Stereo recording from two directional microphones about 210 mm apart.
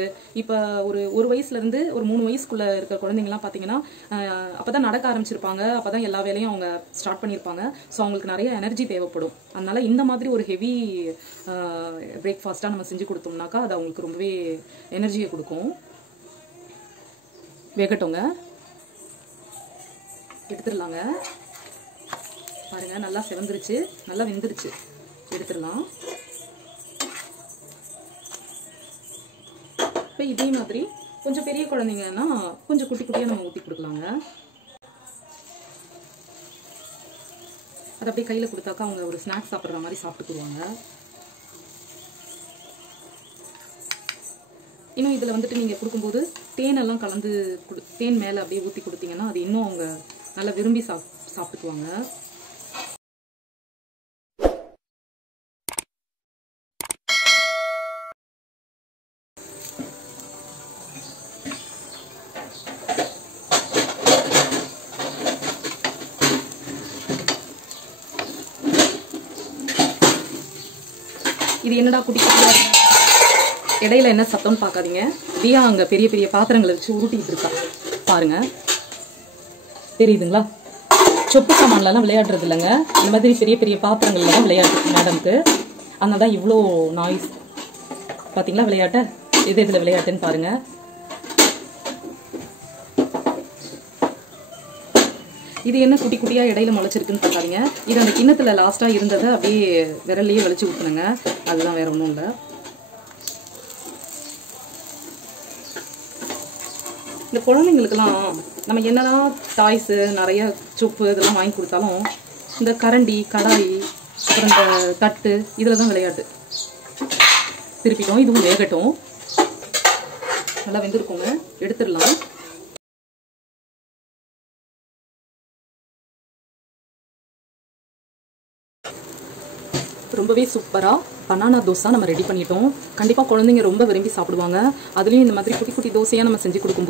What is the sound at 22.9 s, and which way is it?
A woman's voice, 50° right (ahead or behind).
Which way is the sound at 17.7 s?
55° right (ahead or behind).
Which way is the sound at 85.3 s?
30° right (ahead or behind).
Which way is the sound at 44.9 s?
45° right (ahead or behind).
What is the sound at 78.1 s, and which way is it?
Speech, 50° right (ahead or behind).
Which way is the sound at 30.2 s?
45° right (ahead or behind).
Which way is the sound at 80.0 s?
30° right (ahead or behind).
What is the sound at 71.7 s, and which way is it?
Speech, 45° right (ahead or behind).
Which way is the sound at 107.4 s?
40° right (ahead or behind).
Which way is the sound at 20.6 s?
45° right (ahead or behind).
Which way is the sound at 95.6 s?
45° right (ahead or behind).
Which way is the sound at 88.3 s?
30° right (ahead or behind).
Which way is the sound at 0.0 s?
50° right (ahead or behind).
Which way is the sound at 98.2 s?
45° right (ahead or behind).